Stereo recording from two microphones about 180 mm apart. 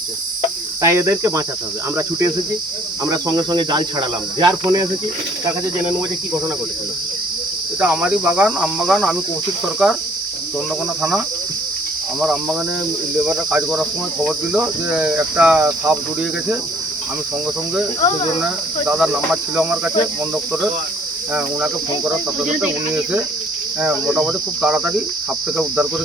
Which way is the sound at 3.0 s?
20° right (ahead or behind).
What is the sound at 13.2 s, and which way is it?
Speech, 5° right (ahead or behind).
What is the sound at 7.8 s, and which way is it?
Speech, 5° right (ahead or behind).